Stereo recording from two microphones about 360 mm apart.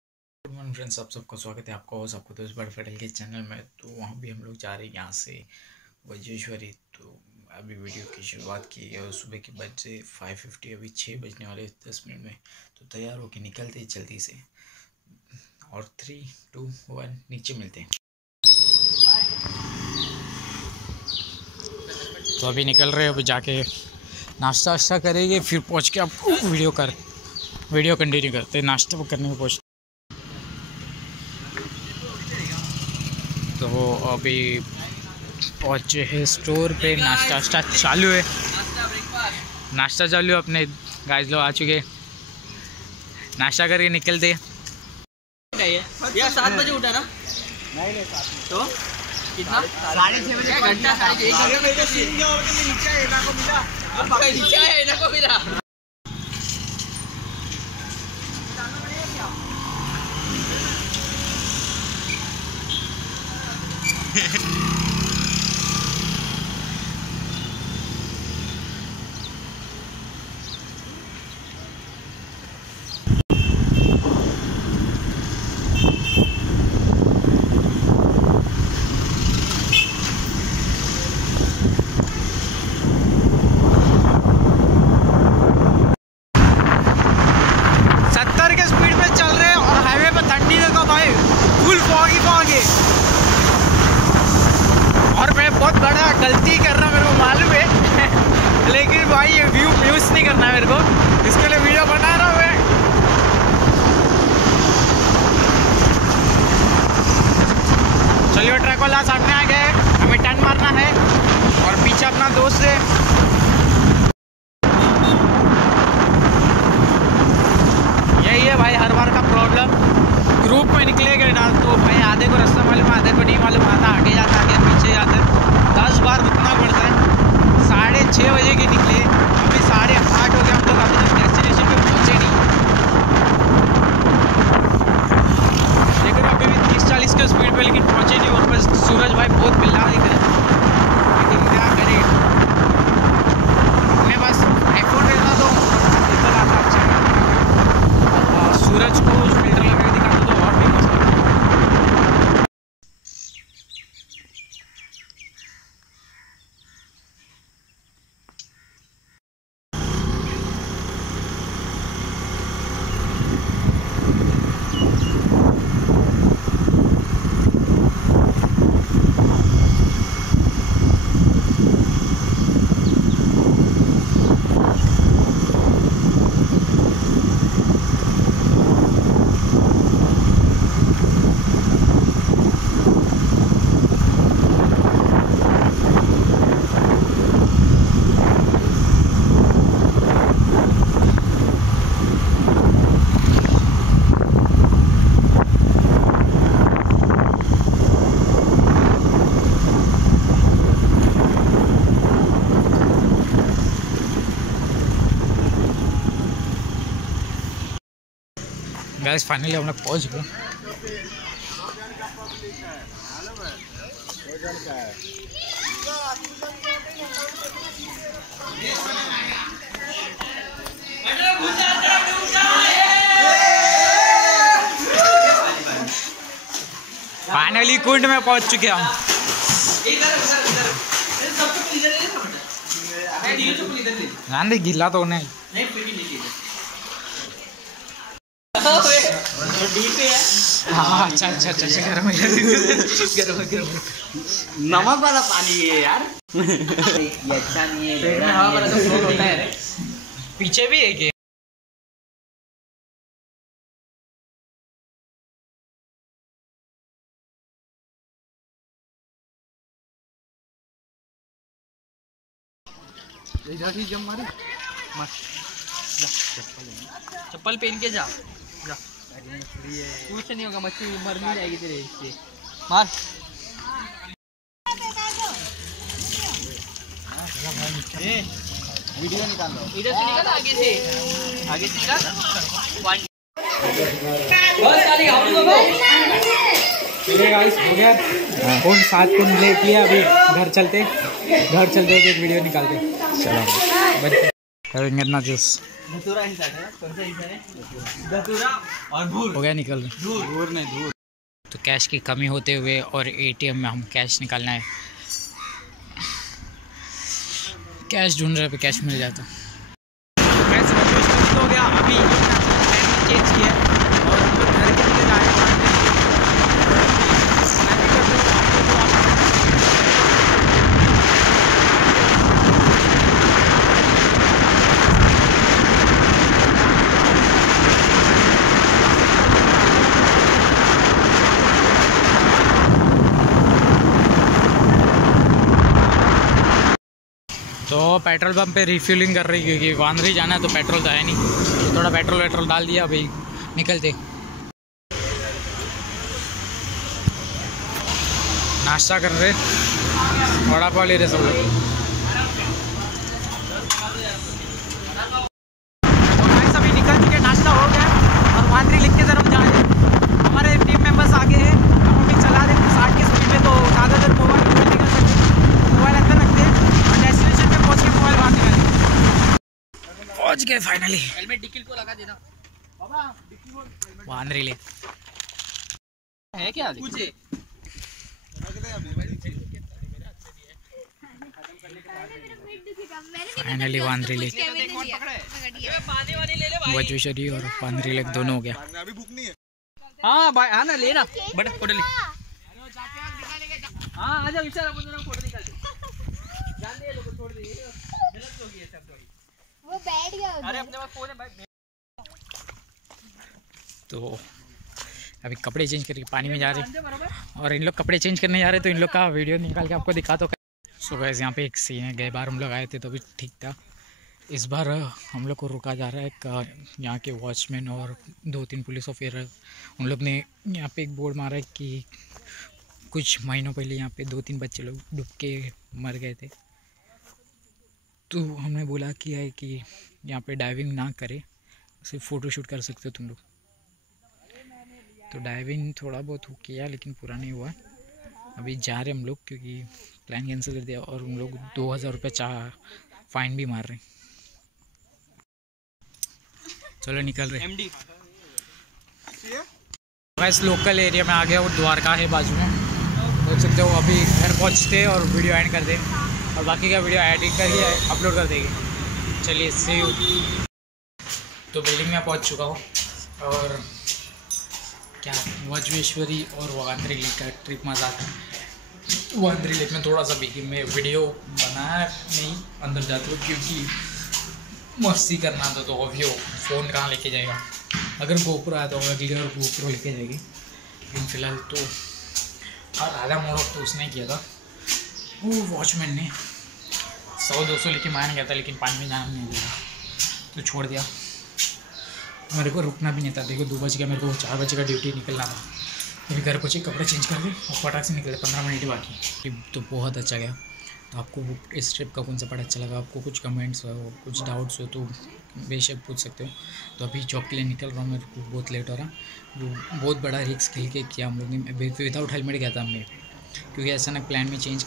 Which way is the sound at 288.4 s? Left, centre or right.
Centre.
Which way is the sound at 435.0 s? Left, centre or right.
Right.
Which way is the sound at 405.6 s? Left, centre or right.
Right.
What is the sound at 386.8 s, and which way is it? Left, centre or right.
Speech, left.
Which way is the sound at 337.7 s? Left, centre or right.
Left.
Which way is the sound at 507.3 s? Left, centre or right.
Right.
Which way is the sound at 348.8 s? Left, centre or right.
Left.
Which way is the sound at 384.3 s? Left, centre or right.
Centre.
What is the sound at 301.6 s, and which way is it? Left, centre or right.
Speech, left.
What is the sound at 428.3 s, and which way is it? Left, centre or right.
Speech, right.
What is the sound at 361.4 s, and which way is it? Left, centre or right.
Vehicle, left.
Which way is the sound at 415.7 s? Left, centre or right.
Right.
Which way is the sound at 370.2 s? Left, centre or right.
Right.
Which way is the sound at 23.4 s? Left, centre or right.
Left.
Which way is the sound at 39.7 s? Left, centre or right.
Left.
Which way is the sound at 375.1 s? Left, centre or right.
Right.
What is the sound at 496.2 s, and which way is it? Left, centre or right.
Speech, right.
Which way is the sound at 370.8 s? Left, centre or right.
Right.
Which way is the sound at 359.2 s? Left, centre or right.
Left.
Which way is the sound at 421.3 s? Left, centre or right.
Right.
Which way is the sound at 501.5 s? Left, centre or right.
Right.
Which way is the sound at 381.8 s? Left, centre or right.
Left.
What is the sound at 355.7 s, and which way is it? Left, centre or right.
Vehicle, left.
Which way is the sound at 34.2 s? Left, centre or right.
Left.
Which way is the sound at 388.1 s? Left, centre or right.
Centre.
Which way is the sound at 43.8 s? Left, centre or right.
Left.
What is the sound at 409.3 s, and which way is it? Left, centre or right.
Speech, right.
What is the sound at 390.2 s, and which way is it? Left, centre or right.
Speech, left.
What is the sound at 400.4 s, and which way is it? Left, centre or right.
Speech, centre.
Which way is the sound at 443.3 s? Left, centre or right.
Right.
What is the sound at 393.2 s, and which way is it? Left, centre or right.
Goat, centre.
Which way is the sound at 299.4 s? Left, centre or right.
Left.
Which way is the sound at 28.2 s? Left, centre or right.
Left.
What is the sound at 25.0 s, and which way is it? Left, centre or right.
Speech, left.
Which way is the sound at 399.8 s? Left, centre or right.
Right.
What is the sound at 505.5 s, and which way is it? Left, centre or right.
Speech, right.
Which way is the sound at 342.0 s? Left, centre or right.
Left.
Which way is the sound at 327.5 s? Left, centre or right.
Left.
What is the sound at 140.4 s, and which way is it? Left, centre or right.
Vehicle, right.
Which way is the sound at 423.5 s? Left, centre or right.
Right.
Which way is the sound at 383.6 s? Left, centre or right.
Left.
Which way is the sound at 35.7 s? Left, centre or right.
Left.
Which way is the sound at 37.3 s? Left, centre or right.
Centre.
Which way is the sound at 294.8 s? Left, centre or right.
Centre.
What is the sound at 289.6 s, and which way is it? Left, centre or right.
A child's voice, centre.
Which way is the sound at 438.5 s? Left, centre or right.
Right.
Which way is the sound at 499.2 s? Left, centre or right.
Right.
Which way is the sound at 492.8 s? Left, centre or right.
Right.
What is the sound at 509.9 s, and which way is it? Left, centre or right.
Speech, right.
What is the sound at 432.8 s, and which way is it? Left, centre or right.
Speech, right.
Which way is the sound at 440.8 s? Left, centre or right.
Right.